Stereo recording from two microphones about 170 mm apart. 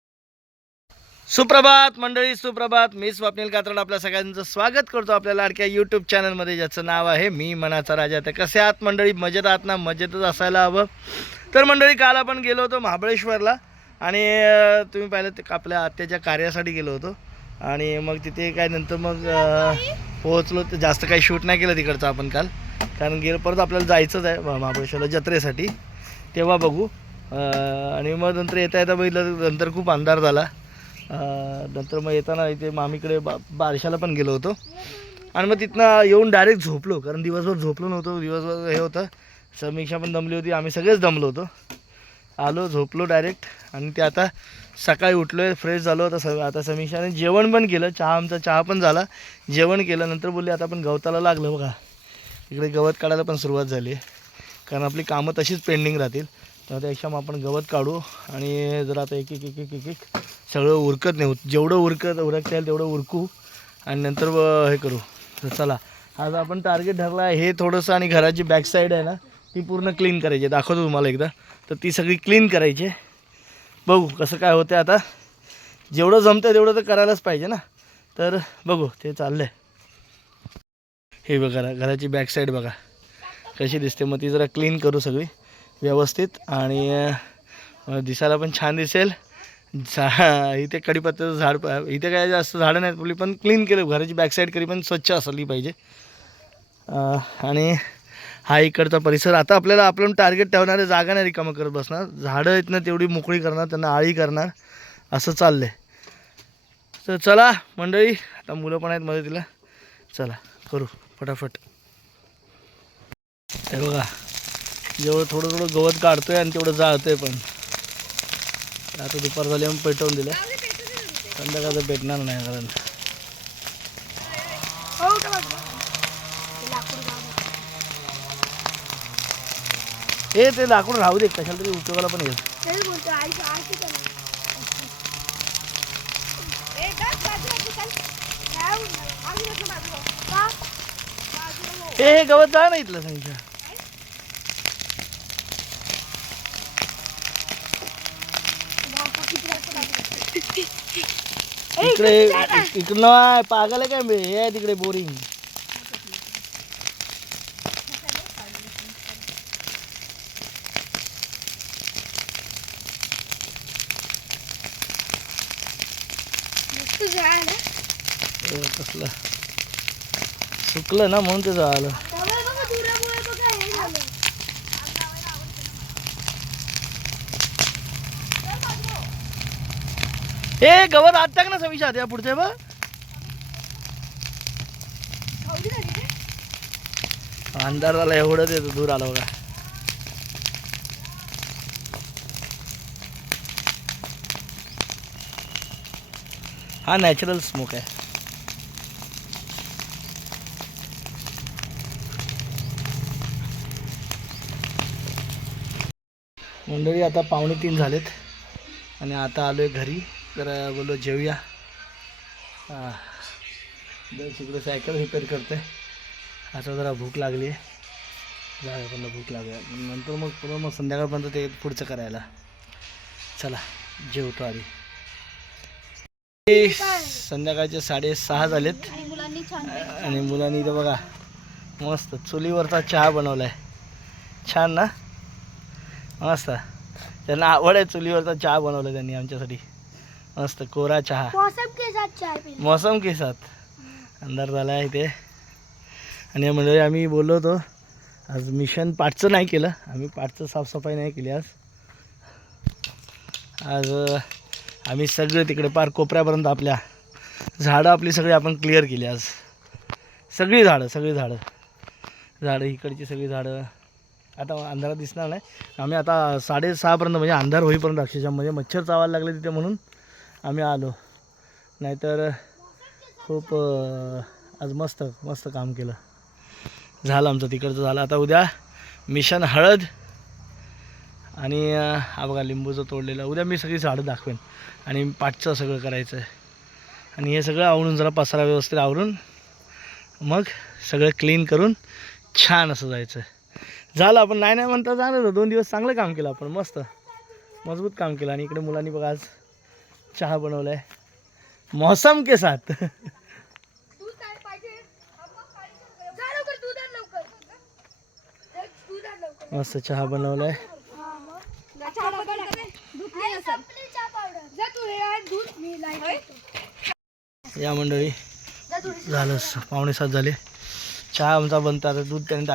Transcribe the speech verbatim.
सुप्रभात मंडळी, सुप्रभात. मी स्वप्नील कात्रड आपल्या सगळ्यांचं स्वागत करतो आपल्या लाडक्या यूट्यूब चॅनलमध्ये, ज्याचं नाव आहे मी मनाचा राजा. तर कसे आहात मंडळी? मजेत आहात ना? मजेतच असायला हवं. तर मंडळी, काल आपण गेलो होतो महाबळेश्वरला आणि तुम्ही पाहिलं ते आपल्या आत्याच्या कार्यासाठी गेलो होतो आणि मग तिथे काय नंतर मग पोहोचलो. तर जास्त काही शूट नाही केलं तिकडचं आपण काल, कारण गेलो परत आपल्याला जायचंच आहे महाबळेश्वरला जत्रेसाठी, तेव्हा बघू. आणि मग नंतर येता येता बघितलं नंतर खूप अंधार झाला. नंतर मग येताना इथे मामीकडे बा बारशाला पण गेलो होतो आणि मग तिथनं येऊन डायरेक्ट झोपलो, कारण दिवसभर झोपलो नव्हतो. दिवसभर हे होतं, समीक्षा पण दमली होती, आम्ही सगळेच दमलो होतो. आलो, झोपलो डायरेक्ट आणि ते आता सकाळी उठलो आहे, फ्रेश झालो. आता स आता समीक्षाने जेवण पण केलं, चहा आमचा चहा पण झाला, जेवण केलं. नंतर बोलले आता आपण गवताला लागलं. बघा इकडे गवत काढायला पण सुरुवात झाली आहे, कारण आपली कामं तशीच पेंडिंग राहतील. तर त्यापेक्षा मग आपण गवत काढू आणि जर आता एक एक एक एक एक एक सगळं उरकत नाही, जेवढं उरकत उरकता येईल तेवढं उरकू आणि नंतर हे करू. तर चला, आज आपण टार्गेट ठरला आहे हे थोडंसं, आणि घराची बॅक साईड आहे ना ती पूर्ण क्लीन करायची. दाखवतो तुम्हाला एकदा. तर ती सगळी क्लीन करायची. बघू कसं काय होतं. आता जेवढं जमतं आहे तेवढं तर करायलाच पाहिजे ना. तर बघू, ते चाललं आहे. हे बघा घराची बॅक साईड बघा कशी दिसते. मग ती जरा क्लीन करू सगळी व्यवस्थित आणि दिसायला पण छान दिसेल. झा इथे कढीपत्त्याचं झाड, इथे काय जास्त झाडं नाहीत बोलली, पण क्लीन केलं. घराची बॅक साईड कधी पण स्वच्छ असली पाहिजे. आणि हा इकडचा परिसर आता आपल्याला आपण टार्गेट ठेवणारे जागा नाही रिकामं करत बसणार, झाडं आहेत ना तेवढी मोकळी करणार, त्यांना आळी करणार, असं चाललं आहे. तर चला मंडळी, आता मुलं पण आहेत मदतीला, चला करू फटाफट. हे बघा जेवढं थोडं थोडं गवत काढतोय आणि तेवढं जाळतोय. पण आता दुपार झाली मग पेटवून दिलं, संध्याकाळचं पेटणार नाही कारण हे ते लाकूड राहू दे, कशाला तरी उपयोगाला पण येईल. हे गवत जा ना इथलं सांगितलं. इकडे इकडं नाही पागल आहे काय मी, हे तिकडे बोरिंग. कसलं सुकलं ना म्हणून ते झालं. हे गवत आत टाक ना सविशा, या पुढचे बघ. अंधार झाला एवढं ते दूर आलं बघा. हा नॅचरल स्मोक आहे. मंडळी आता पावणे तीन झालेत आणि आता आलोय घरी. तर बोलो जेवूया. तिकडे सायकल रिपेअर करते. आता जरा भूक लागली आहे. जाऊया पण भूक लागली नंतर मग पुन्हा मग संध्याकाळपर्यंत ते पुढचं करायला. चला जेवतो आधी. संध्याकाळचे साडेसहा झालेत आणि मुलांनी इथं बघा मस्त चुलीवरचा चहा बनवला आहे. छान ना, मस्त. त्यांना आवड आहे चुलीवरचा चहा बनवला त्यांनी आमच्यासाठी. मस्त कोरा चहा मौसम के साथ चाय मौसम के साथ. अंधार झाला आहे इथे. आणि म्हणजे आम्ही बोललो होतो आज मिशन पाठचं नाही केलं आम्ही. पाठचं साफसफाई नाही केली आज. आज आम्ही सगळे तिकडे पार कोपऱ्यापर्यंत आपल्या झाडं आपली सगळी आपण क्लिअर केली आज. सगळी झाडं सगळी झाडं झाडं इकडची सगळी झाडं. आता अंधारात दिसणार नाही. आम्ही आता साडेसहापर्यंत म्हणजे अंधार होईपर्यंत अक्षरशः म्हणजे मच्छर चावायला लागले तिथे म्हणून आम्ही आलो. नाहीतर खूप आज मस्त मस्त काम केलं. झालं आमचं तिकडचं झालं. आता उद्या मिशन हळद आणि हा बघा लिंबूचं तोडलेलं. उद्या मी सगळी झाडं दाखवेन आणि पाठचं सगळं करायचं आहे. आणि हे सगळं आवरून जरा पसारा व्यवस्थित आवरून मग सगळं क्लीन करून छान असं जायचं आहे. झालं आपण नाही नाही म्हणता झालं. दोन दिवस चांगलं काम केलं आपण. मस्त मजबूत काम केलं. आणि इकडे मुलांनी बघा आज चहा बनवला आहे मौसम के साथ. मस्त चहा बनवला आहे. या मंडळी झालं पावणे सात झाले. चहा आमचा बनतो. आता दूध त्याने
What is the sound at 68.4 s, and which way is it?
Speech, 20° right (ahead or behind).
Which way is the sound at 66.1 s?
20° right (ahead or behind).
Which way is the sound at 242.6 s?
10° right (ahead or behind).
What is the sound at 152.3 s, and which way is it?
Speech, 45° left (ahead or behind).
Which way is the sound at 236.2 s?
Centre (ahead or behind).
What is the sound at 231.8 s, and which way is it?
Speech, 10° right (ahead or behind).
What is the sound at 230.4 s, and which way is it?
Speech, 15° right (ahead or behind).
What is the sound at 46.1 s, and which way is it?
Speech, 15° left (ahead or behind).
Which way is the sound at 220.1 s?
5° right (ahead or behind).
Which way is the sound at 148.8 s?
10° left (ahead or behind).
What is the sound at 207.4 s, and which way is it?
Speech, 15° left (ahead or behind).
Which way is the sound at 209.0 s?
15° right (ahead or behind).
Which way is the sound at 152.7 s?
20° left (ahead or behind).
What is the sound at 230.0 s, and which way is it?
Speech, 10° left (ahead or behind).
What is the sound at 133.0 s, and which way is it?
Speech, 60° right (ahead or behind).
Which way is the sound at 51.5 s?
20° right (ahead or behind).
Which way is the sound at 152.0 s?
20° left (ahead or behind).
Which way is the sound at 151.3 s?
30° left (ahead or behind).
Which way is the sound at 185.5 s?
60° left (ahead or behind).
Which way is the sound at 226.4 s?
Centre (ahead or behind).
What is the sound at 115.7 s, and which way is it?
Speech, 5° right (ahead or behind).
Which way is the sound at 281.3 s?
15° left (ahead or behind).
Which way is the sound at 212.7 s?
10° right (ahead or behind).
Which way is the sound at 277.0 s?
5° right (ahead or behind).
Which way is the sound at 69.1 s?
30° right (ahead or behind).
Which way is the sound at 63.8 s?
Centre (ahead or behind).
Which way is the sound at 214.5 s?
25° right (ahead or behind).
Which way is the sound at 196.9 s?
5° left (ahead or behind).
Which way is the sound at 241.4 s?
15° left (ahead or behind).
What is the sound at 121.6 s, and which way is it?
Speech, 5° right (ahead or behind).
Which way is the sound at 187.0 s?
Centre (ahead or behind).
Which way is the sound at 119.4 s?
Centre (ahead or behind).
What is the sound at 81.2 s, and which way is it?
Speech, centre (ahead or behind).